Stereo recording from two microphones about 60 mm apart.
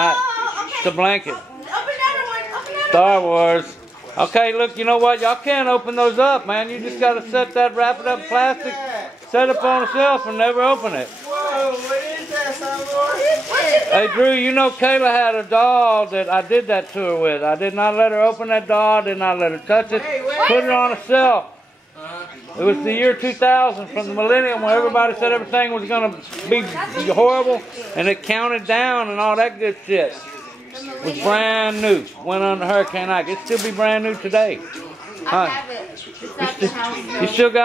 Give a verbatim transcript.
Oh, okay. The blanket. Open another one. Open another Star Wars. Okay, look, you know what? Y'all can't open those up, man. You just got to set that, wrap it up plastic, set it up on a shelf, and never open it. Whoa, what is that, Star Wars? Hey, Drew, you know Kayla had a doll that I did that to her with. I did not let her open that doll. I did not let her touch it. Put it on a shelf. It was the year two thousand, from the millennium, where everybody said everything was going to be horrible, and it counted down and all that good shit. It was brand new. Went under Hurricane Ike. It still be brand new today. Huh? You still, you still got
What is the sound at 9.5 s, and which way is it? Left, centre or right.
Speech, centre.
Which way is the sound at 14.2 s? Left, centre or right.
Left.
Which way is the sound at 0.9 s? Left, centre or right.
Centre.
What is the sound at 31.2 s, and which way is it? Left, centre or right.
Speech, centre.